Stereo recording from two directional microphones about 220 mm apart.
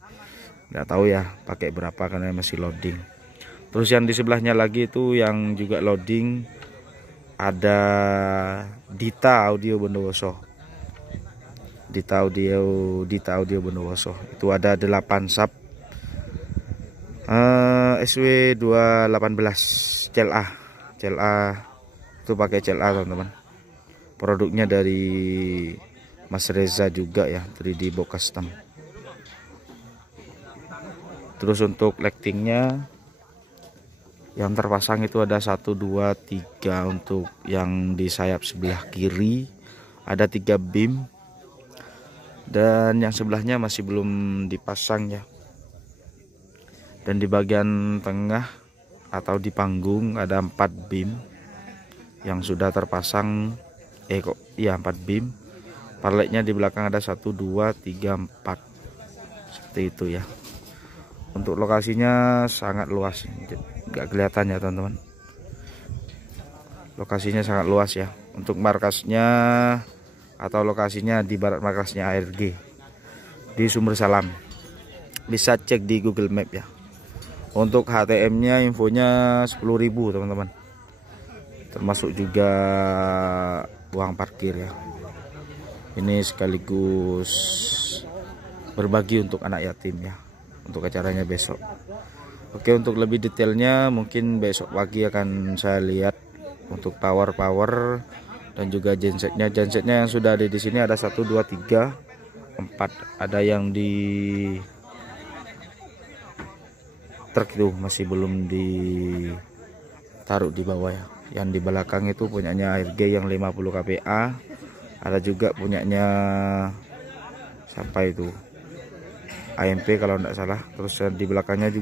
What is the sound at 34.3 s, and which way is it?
Speech, 10° left (ahead or behind).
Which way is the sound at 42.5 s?
15° right (ahead or behind).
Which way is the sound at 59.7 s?
Centre (ahead or behind).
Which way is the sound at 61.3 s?
10° left (ahead or behind).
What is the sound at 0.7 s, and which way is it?
Speech, 10° right (ahead or behind).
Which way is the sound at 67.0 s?
Centre (ahead or behind).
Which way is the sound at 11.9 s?
15° right (ahead or behind).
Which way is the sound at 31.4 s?
10° right (ahead or behind).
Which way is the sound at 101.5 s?
15° right (ahead or behind).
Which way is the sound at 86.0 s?
20° right (ahead or behind).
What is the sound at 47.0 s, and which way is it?
Speech, 5° left (ahead or behind).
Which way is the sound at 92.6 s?
20° right (ahead or behind).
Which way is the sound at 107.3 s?
10° right (ahead or behind).